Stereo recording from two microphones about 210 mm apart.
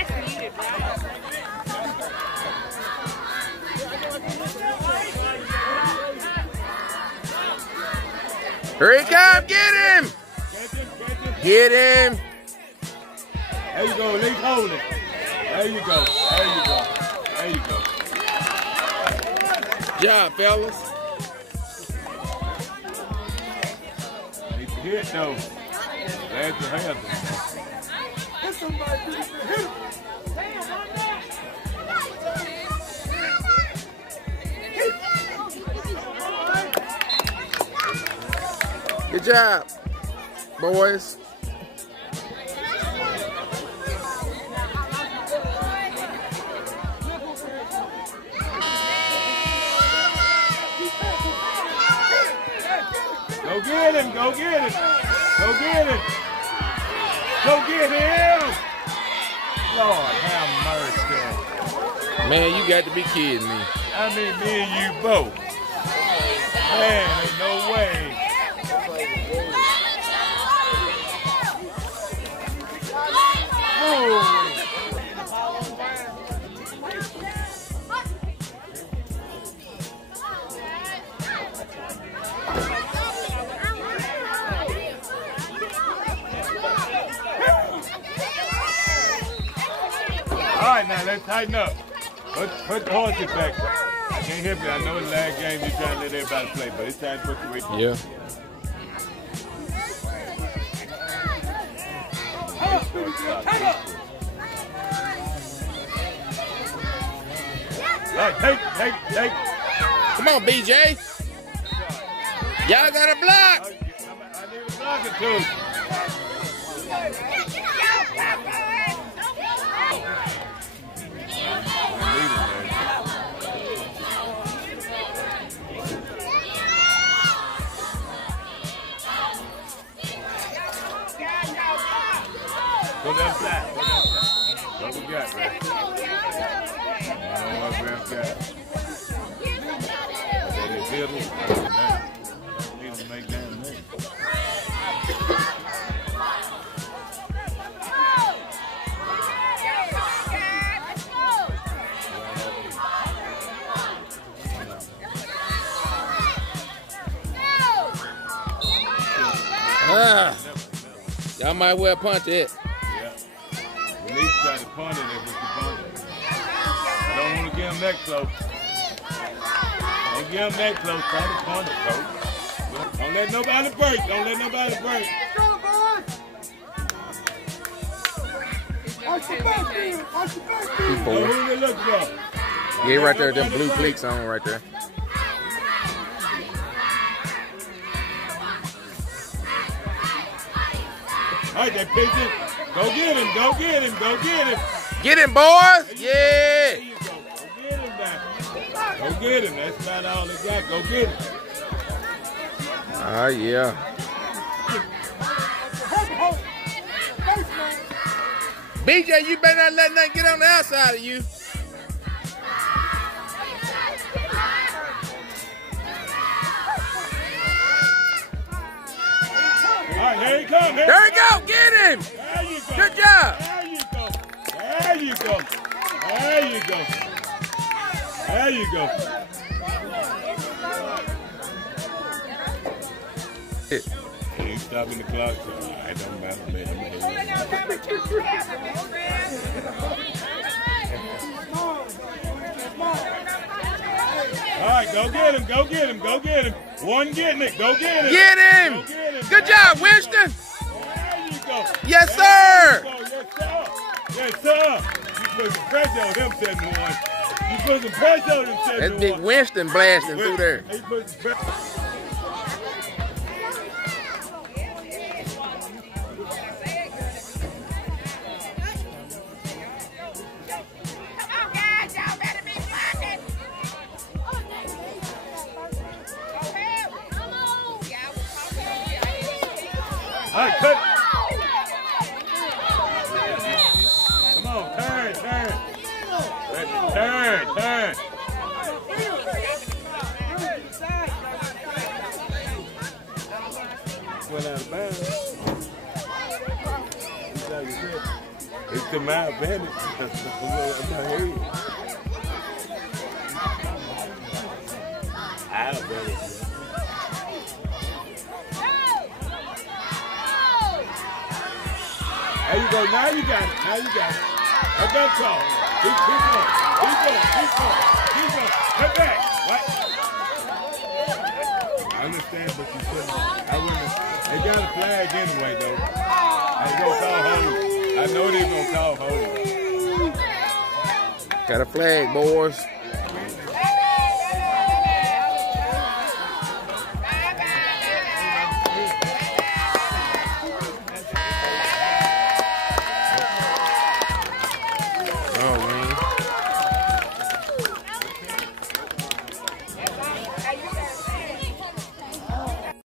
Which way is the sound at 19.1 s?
30° right (ahead or behind).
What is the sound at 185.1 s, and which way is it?
Music, 55° right (ahead or behind).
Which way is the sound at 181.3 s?
55° right (ahead or behind).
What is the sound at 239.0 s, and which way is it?
Music, 55° left (ahead or behind).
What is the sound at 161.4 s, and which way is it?
Speech, 30° right (ahead or behind).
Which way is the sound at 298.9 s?
10° right (ahead or behind).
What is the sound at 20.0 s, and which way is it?
Speech, 30° right (ahead or behind).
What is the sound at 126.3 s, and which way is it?
Crowd, 50° left (ahead or behind).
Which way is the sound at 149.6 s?
50° left (ahead or behind).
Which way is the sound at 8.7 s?
5° right (ahead or behind).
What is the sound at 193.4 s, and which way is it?
Speech, 25° right (ahead or behind).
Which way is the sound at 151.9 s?
20° right (ahead or behind).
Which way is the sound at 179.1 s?
40° left (ahead or behind).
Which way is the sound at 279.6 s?
40° left (ahead or behind).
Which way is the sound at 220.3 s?
35° right (ahead or behind).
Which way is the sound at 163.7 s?
50° left (ahead or behind).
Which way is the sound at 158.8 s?
50° left (ahead or behind).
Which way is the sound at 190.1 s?
55° right (ahead or behind).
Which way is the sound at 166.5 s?
20° left (ahead or behind).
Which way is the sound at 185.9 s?
55° right (ahead or behind).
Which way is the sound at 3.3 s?
55° right (ahead or behind).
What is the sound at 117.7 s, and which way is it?
Crowd, 50° left (ahead or behind).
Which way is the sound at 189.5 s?
55° right (ahead or behind).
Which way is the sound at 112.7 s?
35° right (ahead or behind).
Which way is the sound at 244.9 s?
35° right (ahead or behind).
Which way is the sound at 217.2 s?
45° left (ahead or behind).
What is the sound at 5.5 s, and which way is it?
Music, 55° right (ahead or behind).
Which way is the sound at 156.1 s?
50° left (ahead or behind).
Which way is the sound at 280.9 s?
50° left (ahead or behind).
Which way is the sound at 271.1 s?
45° left (ahead or behind).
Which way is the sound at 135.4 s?
50° left (ahead or behind).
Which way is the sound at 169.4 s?
20° left (ahead or behind).